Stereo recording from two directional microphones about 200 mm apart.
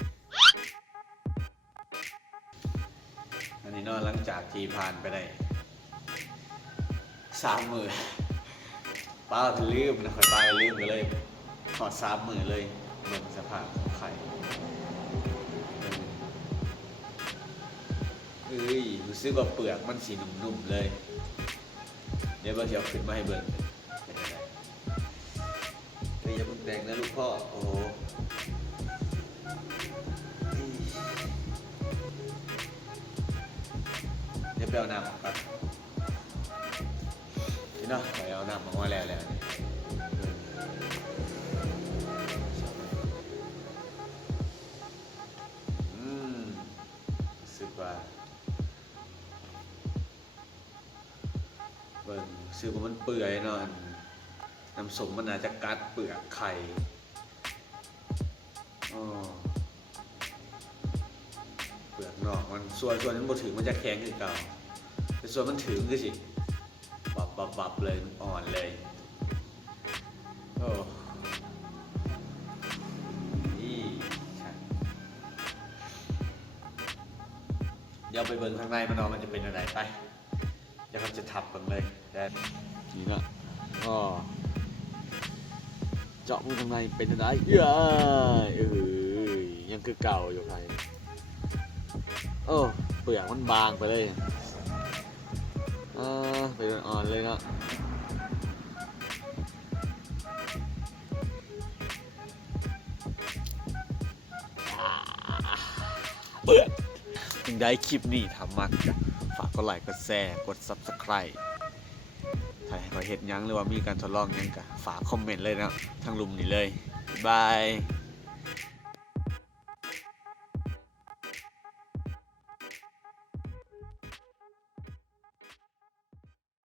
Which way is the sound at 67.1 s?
Centre (ahead or behind).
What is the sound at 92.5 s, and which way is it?
Speech, 20° left (ahead or behind).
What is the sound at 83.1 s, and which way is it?
Speech, 25° left (ahead or behind).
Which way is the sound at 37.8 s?
Centre (ahead or behind).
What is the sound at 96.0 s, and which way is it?
Speech, 20° left (ahead or behind).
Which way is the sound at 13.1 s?
Centre (ahead or behind).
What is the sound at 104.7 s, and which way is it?
Frog, 25° left (ahead or behind).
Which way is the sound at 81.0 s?
Centre (ahead or behind).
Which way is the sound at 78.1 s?
Centre (ahead or behind).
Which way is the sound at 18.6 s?
Centre (ahead or behind).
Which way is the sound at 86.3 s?
20° left (ahead or behind).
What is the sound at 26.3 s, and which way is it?
Speech, centre (ahead or behind).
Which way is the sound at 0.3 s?
Centre (ahead or behind).